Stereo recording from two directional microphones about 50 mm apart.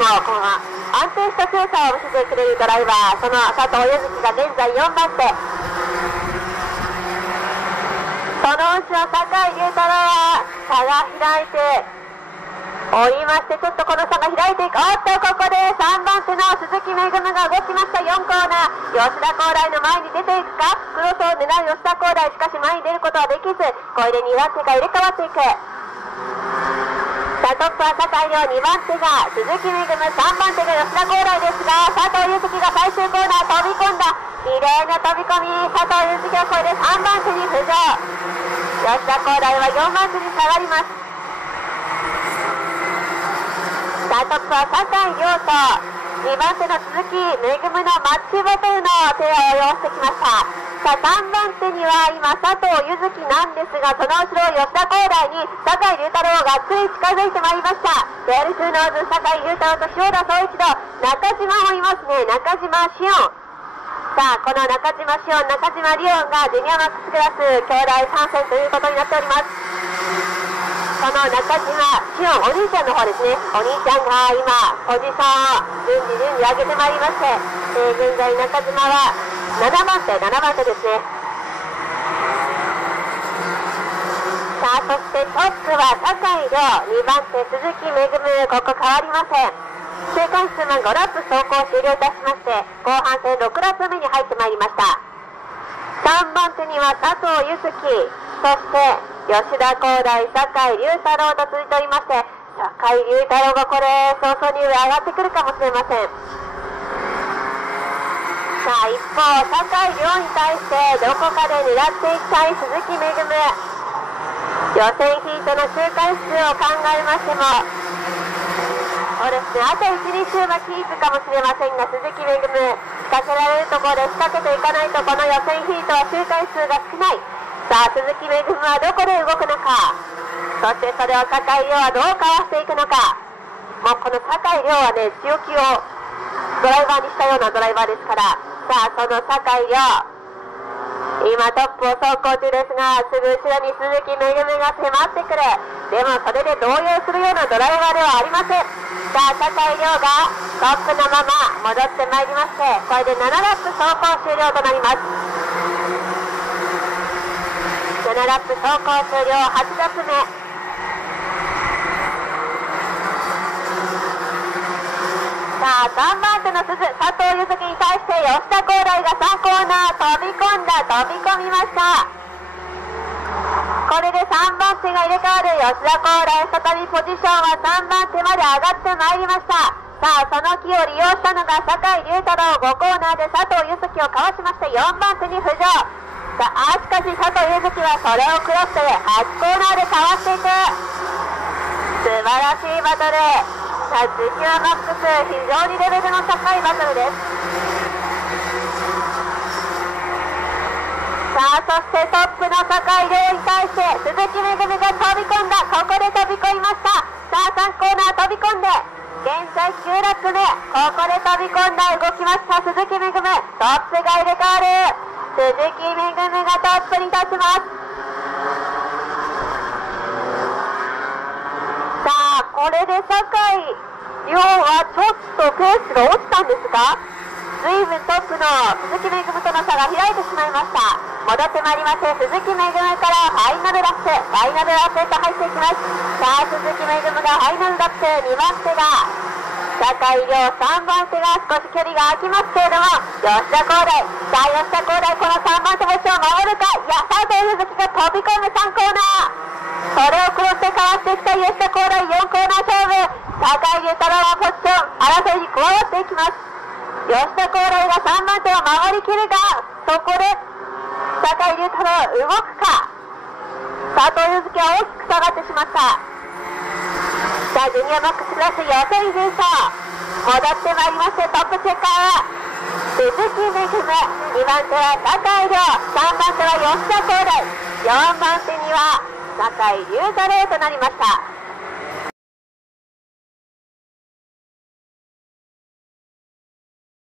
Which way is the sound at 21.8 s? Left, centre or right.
Right.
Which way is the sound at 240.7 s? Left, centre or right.
Centre.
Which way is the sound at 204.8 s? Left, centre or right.
Centre.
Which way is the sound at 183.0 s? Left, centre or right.
Right.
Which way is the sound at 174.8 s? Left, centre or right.
Right.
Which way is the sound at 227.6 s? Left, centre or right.
Right.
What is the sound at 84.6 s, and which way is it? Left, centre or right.
A man's voice, right.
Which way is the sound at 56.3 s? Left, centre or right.
Centre.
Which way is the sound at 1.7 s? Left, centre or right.
Centre.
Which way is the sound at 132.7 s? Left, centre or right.
Centre.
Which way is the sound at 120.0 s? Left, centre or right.
Right.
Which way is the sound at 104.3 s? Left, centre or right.
Right.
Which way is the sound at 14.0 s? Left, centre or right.
Centre.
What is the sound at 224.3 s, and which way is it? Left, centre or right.
A man's voice, centre.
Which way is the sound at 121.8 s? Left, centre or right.
Right.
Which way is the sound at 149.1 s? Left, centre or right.
Centre.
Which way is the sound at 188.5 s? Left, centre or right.
Right.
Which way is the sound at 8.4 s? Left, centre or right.
Centre.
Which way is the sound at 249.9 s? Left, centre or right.
Centre.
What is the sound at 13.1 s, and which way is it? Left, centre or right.
Speech, right.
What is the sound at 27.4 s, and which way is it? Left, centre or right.
A man's voice, centre.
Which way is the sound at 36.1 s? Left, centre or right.
Right.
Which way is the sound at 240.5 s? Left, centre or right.
Right.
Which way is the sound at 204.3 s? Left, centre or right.
Right.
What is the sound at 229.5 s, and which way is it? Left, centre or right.
A woman's voice, centre.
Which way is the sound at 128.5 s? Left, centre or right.
Right.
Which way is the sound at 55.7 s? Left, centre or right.
Right.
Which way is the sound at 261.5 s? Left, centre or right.
Right.